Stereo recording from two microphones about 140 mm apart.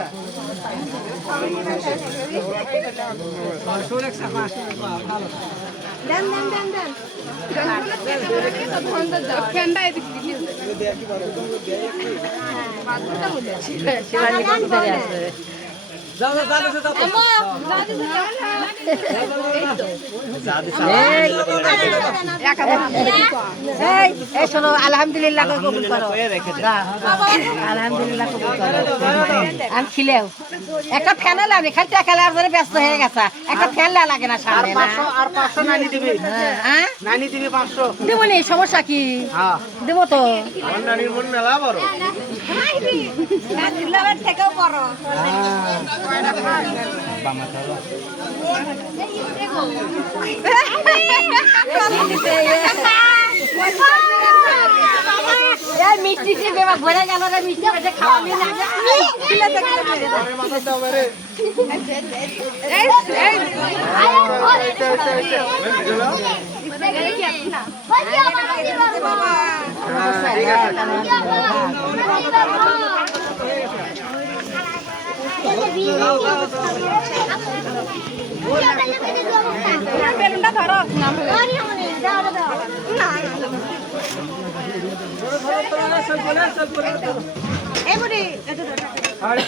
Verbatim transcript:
দেন দেন দেন দেন ঠান্ডা এদিকে বাদটা বলে শিবানী ভিতরে আছে যাও যাও দাদু দাদু দাদু এই এই শোনো আলহামদুলিল্লাহ কবুল করো আলহামদুলিল্লাহ কবুল করো আমি খিলেও একটা ফ্যান লাগে খালি টাকা লাগার ব্যস্ত হয়ে গেছে একটা ফ্যান লাগে না সামনে না আর পাঁচশো নানি দিবি হ্যাঁ নানি দিবি পাঁচশো দেবো নি সমস্যা কি হ্যাঁ দেব তো নানির মন মেলা বড় নানির থেকেও বড় বামা চলো यार मिट्टी से बेवा भरा गया रे मिट्टी में खावा नहीं लगा खिला तक अरे माता तो मेरे ए ए इसने गए क्या ना बाबा बेलुंडा धरो नाम जाओ जाओ ना ए बुढ़ी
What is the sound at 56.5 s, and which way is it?
Speech, centre (ahead or behind).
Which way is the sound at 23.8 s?
10° left (ahead or behind).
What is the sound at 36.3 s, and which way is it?
Speech, 5° left (ahead or behind).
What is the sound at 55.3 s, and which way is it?
Speech, 20° left (ahead or behind).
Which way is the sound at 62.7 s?
5° left (ahead or behind).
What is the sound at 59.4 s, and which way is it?
Speech, 15° left (ahead or behind).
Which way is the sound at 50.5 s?
5° left (ahead or behind).